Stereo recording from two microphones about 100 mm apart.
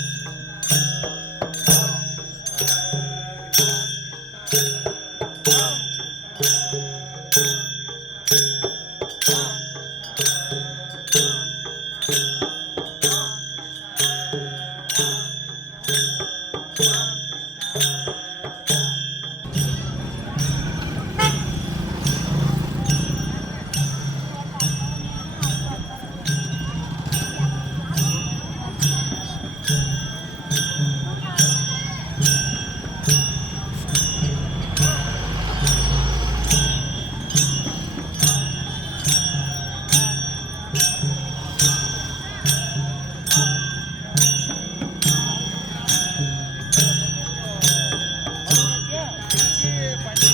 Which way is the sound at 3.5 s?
Centre (ahead or behind).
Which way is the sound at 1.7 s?
25° left (ahead or behind).